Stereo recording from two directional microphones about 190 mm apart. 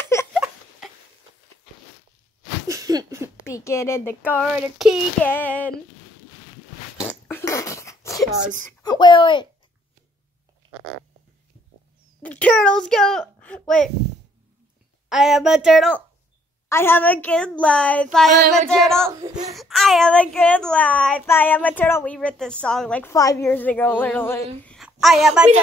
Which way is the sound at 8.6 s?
20° left (ahead or behind).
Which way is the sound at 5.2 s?
10° left (ahead or behind).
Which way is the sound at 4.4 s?
5° right (ahead or behind).